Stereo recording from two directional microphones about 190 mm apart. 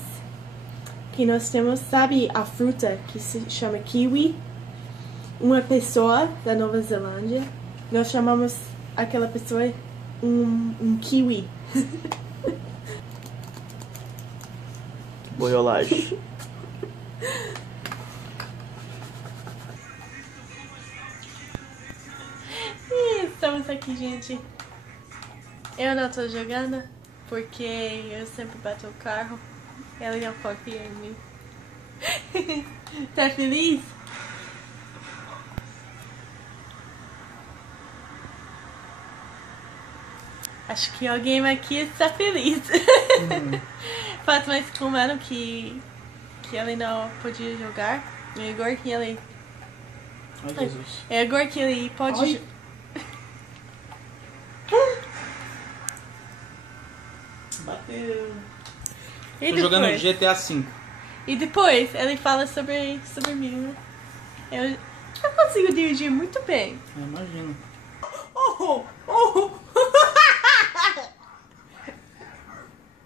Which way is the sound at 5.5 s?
20° left (ahead or behind).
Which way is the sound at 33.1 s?
20° right (ahead or behind).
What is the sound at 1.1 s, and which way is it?
A woman's voice, 20° left (ahead or behind).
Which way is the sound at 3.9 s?
20° left (ahead or behind).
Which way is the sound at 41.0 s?
10° right (ahead or behind).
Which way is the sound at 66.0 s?
5° right (ahead or behind).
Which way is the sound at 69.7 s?
Centre (ahead or behind).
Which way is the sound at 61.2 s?
5° right (ahead or behind).